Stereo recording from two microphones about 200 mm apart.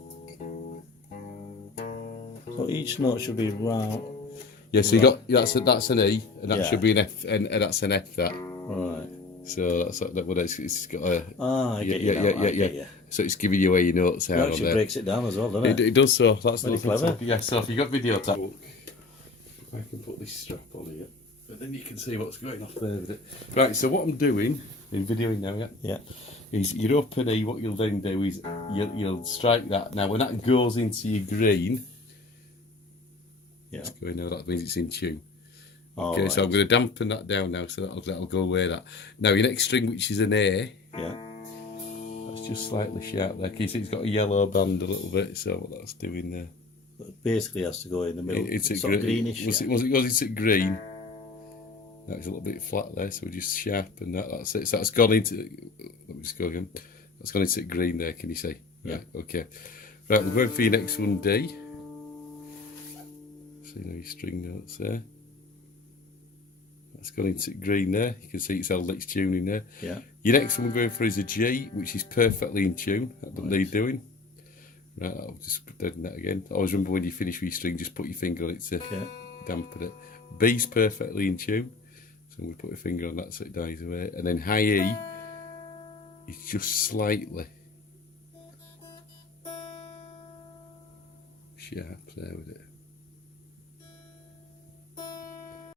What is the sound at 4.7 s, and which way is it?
Speech, 50° left (ahead or behind).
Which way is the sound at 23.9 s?
50° left (ahead or behind).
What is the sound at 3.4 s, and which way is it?
Speech, 20° left (ahead or behind).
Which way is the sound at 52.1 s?
45° left (ahead or behind).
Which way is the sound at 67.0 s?
45° left (ahead or behind).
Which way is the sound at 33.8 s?
50° left (ahead or behind).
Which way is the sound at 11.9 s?
35° left (ahead or behind).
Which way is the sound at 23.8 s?
45° left (ahead or behind).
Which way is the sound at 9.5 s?
40° left (ahead or behind).